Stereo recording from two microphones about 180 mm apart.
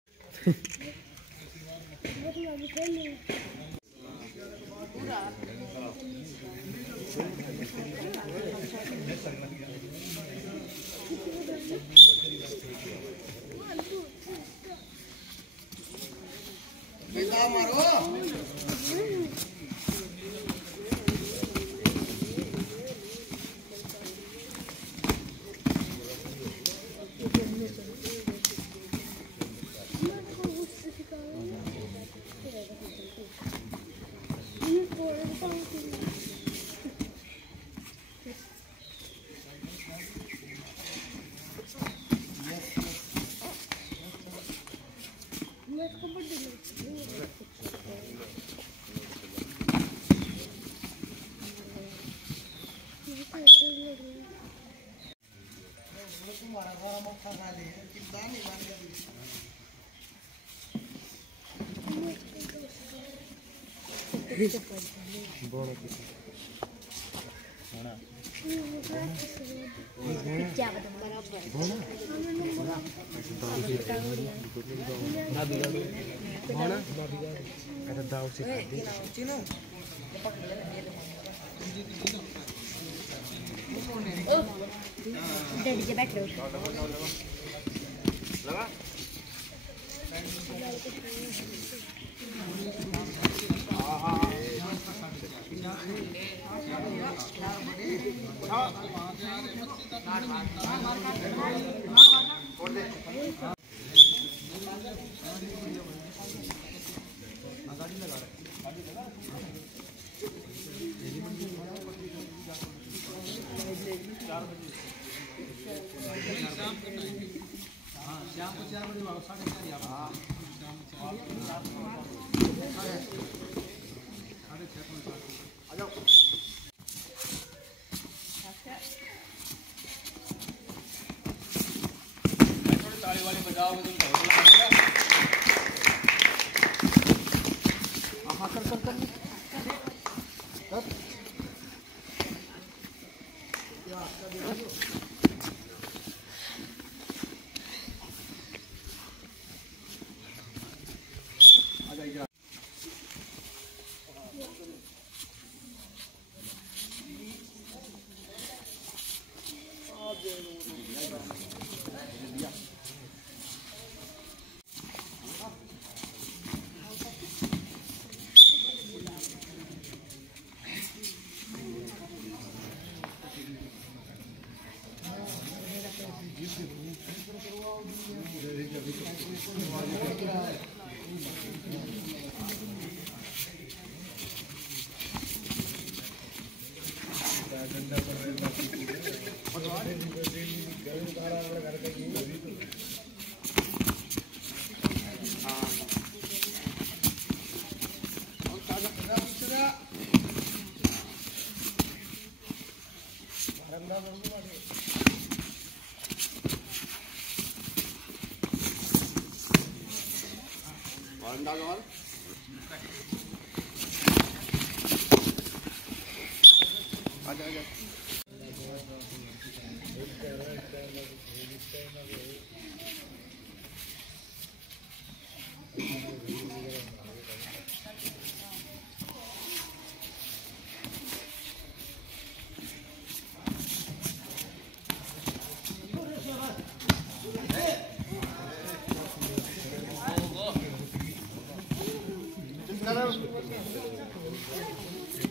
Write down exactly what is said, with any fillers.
मारो ada daun sih udah dijebak loh lama शाम को चार बजे वापस साढ़े चार यहाँ साढ़े छः आ जाओ ताली वाली बजाओगे तुम हाँ कर कर कर आजा आजा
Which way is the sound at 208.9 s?
20° right (ahead or behind).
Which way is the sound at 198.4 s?
Centre (ahead or behind).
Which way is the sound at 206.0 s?
Centre (ahead or behind).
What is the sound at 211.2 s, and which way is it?
Speech, 20° left (ahead or behind).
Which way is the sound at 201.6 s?
Centre (ahead or behind).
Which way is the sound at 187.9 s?
Centre (ahead or behind).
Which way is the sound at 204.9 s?
5° right (ahead or behind).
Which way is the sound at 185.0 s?
Centre (ahead or behind).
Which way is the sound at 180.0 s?
50° right (ahead or behind).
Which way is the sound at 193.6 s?
5° right (ahead or behind).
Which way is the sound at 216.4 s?
10° left (ahead or behind).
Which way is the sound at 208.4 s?
5° right (ahead or behind).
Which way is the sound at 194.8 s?
Centre (ahead or behind).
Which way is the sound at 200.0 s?
Centre (ahead or behind).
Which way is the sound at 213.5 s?
Centre (ahead or behind).